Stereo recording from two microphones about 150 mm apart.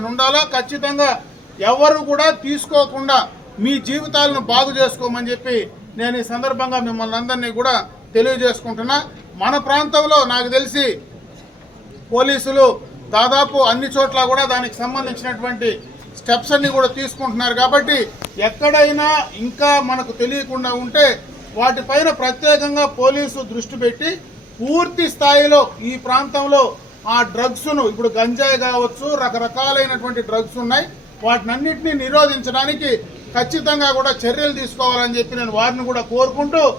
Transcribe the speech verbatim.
ఉండాలా ఖచ్చితంగా ఎవరు కూడా తీసుకోకుండా మీ జీవితాలను బాగు చేసుకోమని చెప్పి నేను ఈ సందర్భంగా మిమ్మల్ని అందరినీ కూడా తెలియజేసుకుంటున్నా. మన ప్రాంతంలో నాకు తెలిసి పోలీసులు దాదాపు అన్ని చోట్ల కూడా దానికి సంబంధించినటువంటి స్టెప్స్ అన్ని కూడా తీసుకుంటున్నారు. కాబట్టి ఎక్కడైనా ఇంకా మనకు తెలియకుండా ఉంటే వాటిపైన ప్రత్యేకంగా పోలీసు దృష్టి పెట్టి పూర్తి స్థాయిలో ఈ ప్రాంతంలో ఆ డ్రగ్స్ను, ఇప్పుడు గంజాయి కావచ్చు, రకరకాలైనటువంటి డ్రగ్స్ ఉన్నాయి, వాటినన్నింటినీ నిరోధించడానికి ఖచ్చితంగా కూడా చర్యలు తీసుకోవాలని చెప్పి నేను వారిని కూడా కోరుకుంటూ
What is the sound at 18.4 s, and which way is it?
A man's voice, 20° left (ahead or behind).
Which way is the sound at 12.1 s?
5° left (ahead or behind).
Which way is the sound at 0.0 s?
10° left (ahead or behind).